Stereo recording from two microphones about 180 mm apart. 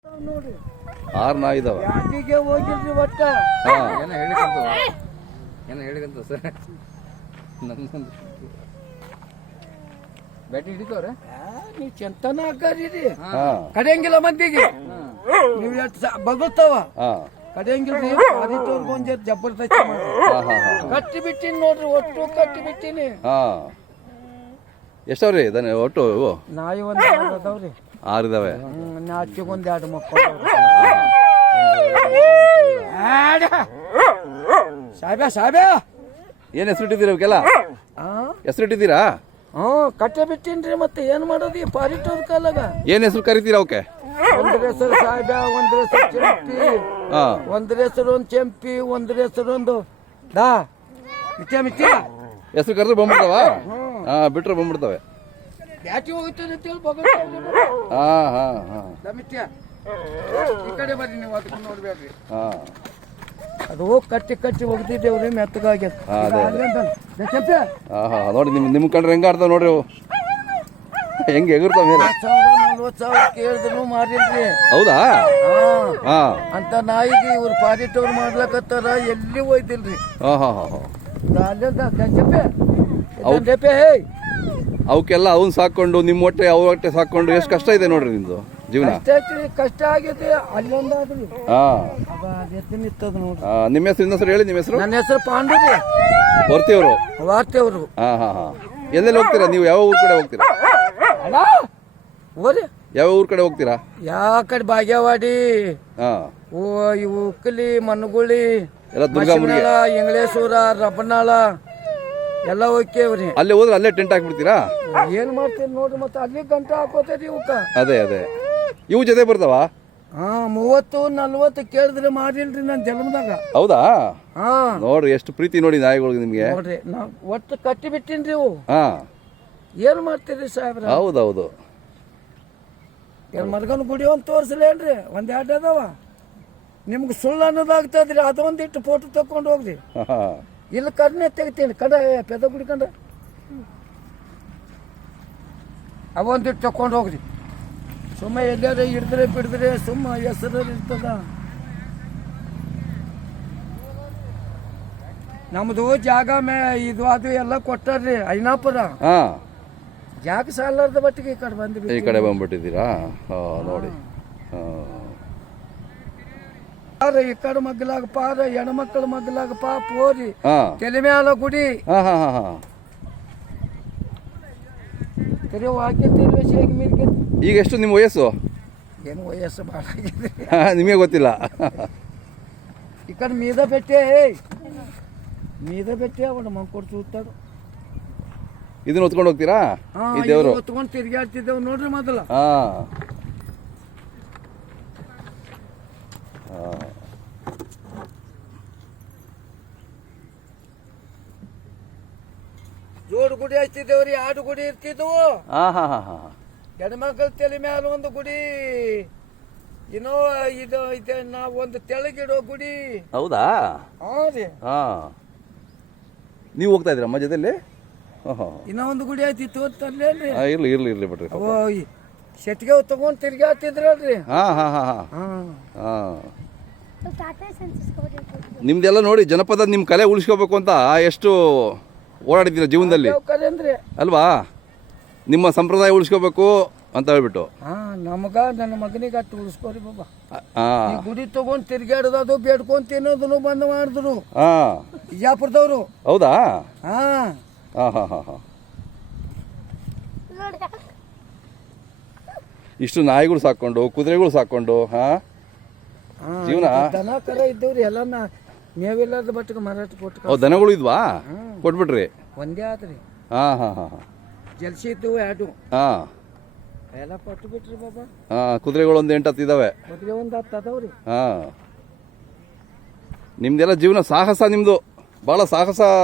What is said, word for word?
ಆರು ನಾಯಿ ಇದಾವೆ. ಹೋಗಿಲ್ರಿ ಒಟ್ಟ ಏನೋ ಹೇಳಿಕಂತ ಏನೋ ಹೇಳಿಕಂತ ಸರ್ ನಮ್ದೊಂದು ಬ್ಯಾಟಿ ಹಿಡಿತವ್ರೆ. ನೀವು ಚೆಂತನ ಹಾಕರಿ ಕಡೆಯಂಗಿಲ್ಲ ಮಂದಿಗೆ, ನೀವು ಎಷ್ಟು ಬಗುತ್ತಾವ ಕಡೆಯಂಗಿಲ್ರಿ. ಆದಿತ್ಯವ್ರಿಗೆ ಒಂದ್ ಜೊತೆ ಜಬರ್ದಸ್ತಿ ಮಾಡಿ ಕಟ್ಟಿ ಬಿಟ್ಟಿನಿ ನೋಡ್ರಿ, ಒಟ್ಟು ಕಟ್ಟಿ ಬಿಟ್ಟಿನಿ. ಎಷ್ಟವ್ರಿ ಒಟ್ಟು ನಾಯಿ ಒಂದ್ ಅದಾವ್ರಿ, ಆರು ಇದಾವೆ. ನಾಚಿಗೊಂದ್ ಎರಡು ಮಕ್ಕಳು ಸಾಹೇಬ್ಯಾ ಸಾಹೇಬ್ಯಾ ಏನ್ ಹೆಸರು ಇಟ್ಟಿದ್ದೀರಾ ಅವಕ್ಕೆಲ್ಲ? ಹೆಸರು ಇಟ್ಟಿದ್ದೀರಾ? ಹ್ಮ್ ಕಟ್ಟೆ ಬಿಟ್ಟಿನ್ರಿ, ಮತ್ತೆ ಏನ್ ಮಾಡೋದು ಪಾರಿಟೋರ್ ಕಾಲಾಗ. ಏನ್ ಹೆಸರು ಕರಿತೀರಾ ಅವಕ್ಕೆ? ಒಂದ್ರ ಹೆಸರು ಸಾಹೇಬ್ಯಾ, ಒಂದ್ರ ಹೆಸರು ಚೆಂಪಿ, ಒಂದ್ರ ಹೆಸರು ಒಂದ್ ಚೆಂಪಿ, ಒಂದ್ರ ಹೆಸರು ಒಂದು ದಾ ಮಿಟ್ಯ ಮಿಟ್ಯ ಹೆಸರು ಕರೆದ್ರೆ ಬಂದ್ಬಿಡ್ತಾವ. ಹಾ ಬಿಟ್ರೆ ಬಂದ್ಬಿಡ್ತವೆ. ಬ್ಯಾಟಿ ಹೋಗ್ತದೆ ಅಂತ ಹೇಳಿ ಹಾ ಹಾ ಹಾ ಮಿಟ್ಯ ಈ ಕಡೆ ಬರ್ರಿ, ನೀವು ಅದಕ್ಕೆ ನೋಡ್ಬೇಡ್ರಿ. ಹಾ ಅದು ಕಟ್ಟಿ ಕಟ್ಟಿ ಹೋಗ್ತಿದ್ದೇವ್ರಿ ಮೆತ್ತಗಾಗಿ. ನೋಡಿ ನಿಮ್ ನಿಮ್ ಕಂಡ್ರೆ ಹೆಂಗ ಆಡ್ತಾವ ನೋಡ್ರಿ, ಹೆಂಗ್ ಎಗುರ್ತಾವ ಮೇಲೆ. ನಲ್ವತ್ ಸಾವಿರ ಕೇಳಿದ್ರು ಮಾರಿಲ್ರಿ. ಹೌದಾ? ಹಾ ಅಂತ ನಾಯಿಗೆ ಇವ್ರು ಪಾರಿಟೋರ್ ಮಾಡ್ಲಕತ್ತಾರ, ಎಲ್ಲಿ ಹೋಯ್ತಿಲ್ರಿ. ಅವಕ್ಕೆಲ್ಲ ಅವನ್ ಸಾಕೊಂಡು ನಿಮ್ಮ ಹೊಟ್ಟೆ ಅವ್ರ ಹೊಟ್ಟೆ ಸಾಕೊಂಡು ಎಷ್ಟು ಕಷ್ಟ ಇದೆ ನೋಡ್ರಿ ನಿಮ್ದು ಜೀವನ. ಕಷ್ಟ ಆಗೈತಿ ಅಲ್ಲೊಂದಾದ್ರಿ. ನಿಮ್ಮ ಹೆಸರು ಇನ್ನೊಂದು ಹೇಳಿ. ನಿಮ್ಮ ಹೆಸರು? ನನ್ನ ಹೆಸರು ಪಾಂಡು ರೀ. ವಾರ್ತೆಯವರು? ವಾರ್ತೆಯವರು. ಹಾ ಹಾ ಹಾ ಎಲ್ಲೆಲ್ಲಿ ಹೋಗ್ತೀರಾ ನೀವು? ಯಾವ ಊರ್ ಕಡೆ ಹೋಗ್ತೀರಾ? ಯಾವ ಊರ್ ಕಡೆ ಹೋಗ್ತೀರಾ? ಯಾವ ಕಡೆ ಬಾಗೇವಾಡಿ, ಓ ಇವು ಉಕ್ಕಲಿ, ಮನಗುಳಿ, ಇಂಗ್ಲೇಶ್ವರ, ರಬನಾಳ ಎಲ್ಲ ಹೋಗ್ತೇವ್ರಿ. ಅಲ್ಲೇ ಹೋದ್ರೆ ಅಲ್ಲೇ ಟೆಂಟ್ ಹಾಕ್ಬಿಡ್ತೀರಾ? ಏನ್ ಮಾಡ್ತೀರಿ ನೋಡ್ರಿ, ಮತ್ತೆ ಅಲ್ಲಿ ಗಂಟೆ ಹಾಕೋತೇರಿ ಇವಕ್ಕ. ಅದೇ ಅದೇ ಇವು ಜೊತೆ ಬರ್ತಾವ? ಹಾ ಮೂವತ್ತು ನಲ್ವತ್ತು ಕೇಳಿದ್ರೆ ಮಾಡಿಲ್ರಿ ನನ್ ಜನ್ಮದಾಗ. ಹೌದಾ? ಹಾ ನೋಡ್ರಿ ಎಷ್ಟು ಪ್ರೀತಿ ನೋಡಿ ನಾಯಿಗಳಿಗೆ ನಿಮ್ಗೆ. ನೋಡ್ರಿ ನಾ ಒಟ್ಟು ಕಟ್ಟಿ ಬಿಟ್ಟಿನ್ರಿ ಇವು. ಹಾ ಏನ್ ಮಾಡ್ತೀರಿ ಸಾಹೇಬ್ರ? ಹೌದೌದು. ಏನ್ ಮರ್ಗನ್ ಗುಡಿ ಒಂದ್ ತೋರ್ಸಲೇನ್ರಿ? ಒಂದ್ ಎರಡು ಅದಾವ. ನಿಮ್ಗೆ ಸುಳ್ಳು ಅನ್ನೋದಾಗ್ತದ್ರಿ, ಅದೊಂದಿಟ್ಟು ಫೋಟೋ ತಕೊಂಡು ಹೋಗ್ರಿ. ಇಲ್ಲಿ ಕರ್ನೆ ತೆಗಿತೀನಿ ಕಡ ಪೆದ ಗುಡಿಕಂಡ ಅವೊಂದಿಟ್ಟು ತಕೊಂಡು ಹೋಗ್ರಿ. ಸುಮ್ಮ ಎಲ್ಲಾರ ಹಿಡಿದ್ರೆ ಬಿಡಿದ್ರೆ ಸುಮ್ಮ ಹೆಸರು ಇರ್ತದ. ನಮ್ದು ಜಾಗ ಮೇ ಇದು ಅದು ಎಲ್ಲ ಕೊಟ್ಟಾರ್ರಿ ಐನಾಪುರ. ಜಾಗ ಸಾಲಾರ್ದ ಬಟ್ಟಿಗೆ ಈ ಕಡೆ ಬಂದ್ವಿ. ಈ ಕಡೆ ಬಂದ್ಬಿಟ್ಟಿದ್ದೀರಾ ನೋಡಿ. ಈ ಕಡೆ ಮಗ್ಲಾಗ ಪಾರ, ಹೆಣ್ಮಕ್ಳ ಮಗ್ಲಾಗ ಪಾ ಪೋರಿ, ತಲೆ ಮ್ಯಾಲ ಗುಡಿ, ಈಗ ಎಷ್ಟು ನಿಮ್ಮ ವಯಸ್ಸು? ಏನು ವಯಸ್ಸು ಭಾಳ ಆಗಿದೆ ನಿಮಗೆ ಗೊತ್ತಿಲ್ಲ. ಈ ಕಡೆ ಮೀದ ಬೆಟ್ಟೆ, ಮೀದ ಬೆಟ್ಟೆ ಅವನು ಮಂಕೋಡ್ ಸುತ್ತಾಡು. ಇದನ್ನ ಹೊತ್ಕೊಂಡು ಹೋಗ್ತೀರಾ? ಹೊತ್ಕೊಂಡು ತಿರ್ಗಾಡ್ತಿದ್ದೇವ್ ನೋಡ್ರಿ ಮೊದಲ. ಜೋಡು ಗುಡಿ ಹಚ್ತಿದ್ದೇವ್ರಿ, ಆಡು ಗುಡಿ ಇರ್ತಿದ್ವು. ಹೆಣ್ಮಕ್ಳ ತಲೆ ಮ್ಯಾಲ ಒಂದು ಗುಡಿ, ಇನ್ನೋ ಇದು ಇದೆ ನಾವ್ ಒಂದು ತೆಳಗಿಡೋ ಗುಡಿ. ಹೌದಾ? ಹಾ ರೀ. ಹಾ ನೀವು ಹೋಗ್ತಾ ಇದ್ರಮ್ಮ ಜೊತೆಲಿ? ಇನ್ನೂ ಒಂದು ಗುಡಿ ಐತಿ ತೋರ್ತಲ್ಲೇನ್ರಿ? ಇರ್ಲಿ ಇರ್ಲಿ ಇರ್ಲಿ ಬಿಡ್ರಿ. ಓ ಶೆಟ್ಗೆ ತಗೊಂಡ್ ತಿರ್ಗಾಡ್ತಿದ್ರಲ್ರಿ. ಹಾ ಹಾ ಹಾ ಹಾ ನಿಮ್ದೆಲ್ಲ ನೋಡಿ ಜನಪದ ನಿಮ್ ಕಲೆ ಉಳಿಸ್ಕೋಬೇಕು ಅಂತ ಎಷ್ಟು ಓಡಾಡಿದ್ದೀರ ಜೀವನದಲ್ಲಿ ಅಲ್ವಾ? ನಿಮ್ಮ ಸಂಪ್ರದಾಯ ಉಳಿಸ್ಕೋಬೇಕು ಅಂತ ಹೇಳ್ಬಿಟ್ಟು. ಹಾ ನಮಗ ನನ್ನ ಮಗನಿಗೆ ಅಷ್ಟು ಉಳಿಸ್ಕೋರಿ ಬಾಬಾ. ಗುಡಿ ತಗೊಂಡ್ ತಿರ್ಗಾಡೋದು ಅದು ಬೇಡ್ಕೊಂಡ್ ತಿನ್ನೋದನ್ನು ಬಂದ್ ಮಾಡಿದ್ರು ಬಿಜಾಪುರದವ್ರು. ಹೌದಾ? ಹಾ ಹಾ ಹಾ ಹಾ ಇಷ್ಟು ನಾಯಿಗಳು ಸಾಕೊಂಡು ಕುದುರೆಗಳು ಸಾಕೊಂಡು ಹಾ ಜೀವನ. ದನ ಕರ ಇದ್ದವ್ರಿ ಎಲ್ಲ ಮೇವಿಲ್ಲದ ಬಟ್ಟಕ್ಕೆ ಮಾರಾಟ ಕೊಟ್ಟು. ದನಗಳು ಇದ್ವಾ? ಕೊಟ್ಬಿಟ್ರಿ? ಒಂದೇ ಆದ್ರಿ. ಹಾ ಹಾ ಹಾ ಜಲ್ಸಿ ಇದ್ದವು ಎರಡು. ಹಾ ಎಲ್ಲ ಕೊಟ್ಟು ಬಿಟ್ರಿ ಬಾಬಾ. ಹಾ ಕುದುರೆಗಳು ಒಂದ್ ಎಂಟು ಹತ್ತು ಇದಾವೆ. ಕುದುರೆ ಒಂದ್ ಹತ್ತು ಅದಾವ್ರಿ. ಹಾ ನಿಮ್ದೆಲ್ಲ ಜೀವನ ಸಾಹಸ, ನಿಮ್ದು ಬಹಳ ಸಾಹಸ.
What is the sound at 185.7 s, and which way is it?
Speech, 40° right (ahead or behind).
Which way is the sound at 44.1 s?
55° right (ahead or behind).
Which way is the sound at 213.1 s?
10° left (ahead or behind).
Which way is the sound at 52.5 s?
10° right (ahead or behind).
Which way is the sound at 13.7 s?
50° left (ahead or behind).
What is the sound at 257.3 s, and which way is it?
Speech, 35° right (ahead or behind).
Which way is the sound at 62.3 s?
5° right (ahead or behind).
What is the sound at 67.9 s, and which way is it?
Speech, centre (ahead or behind).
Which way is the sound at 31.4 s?
40° right (ahead or behind).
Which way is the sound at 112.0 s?
20° left (ahead or behind).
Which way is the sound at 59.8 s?
30° left (ahead or behind).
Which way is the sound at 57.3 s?
30° left (ahead or behind).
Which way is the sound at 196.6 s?
5° left (ahead or behind).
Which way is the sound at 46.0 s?
55° right (ahead or behind).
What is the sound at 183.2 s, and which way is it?
Speech, 25° right (ahead or behind).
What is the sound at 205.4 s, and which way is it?
Speech, 5° left (ahead or behind).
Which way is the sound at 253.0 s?
5° right (ahead or behind).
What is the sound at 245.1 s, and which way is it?
Speech, 50° right (ahead or behind).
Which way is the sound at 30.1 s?
50° right (ahead or behind).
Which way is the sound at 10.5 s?
25° left (ahead or behind).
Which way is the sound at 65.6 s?
20° right (ahead or behind).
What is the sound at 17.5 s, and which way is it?
A man's voice, 60° left (ahead or behind).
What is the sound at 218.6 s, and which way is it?
Speech, 65° right (ahead or behind).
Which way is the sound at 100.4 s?
15° left (ahead or behind).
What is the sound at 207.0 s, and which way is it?
Speech, 50° right (ahead or behind).